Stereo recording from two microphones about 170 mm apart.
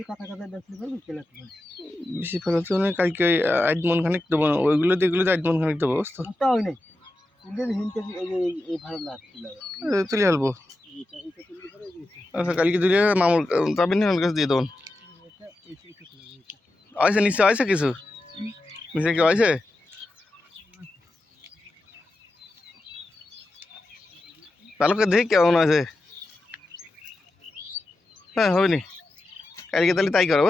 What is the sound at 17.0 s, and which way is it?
Speech, 5° right (ahead or behind).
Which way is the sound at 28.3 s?
Centre (ahead or behind).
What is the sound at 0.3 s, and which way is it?
Speech, centre (ahead or behind).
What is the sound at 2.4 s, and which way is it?
Speech, 5° left (ahead or behind).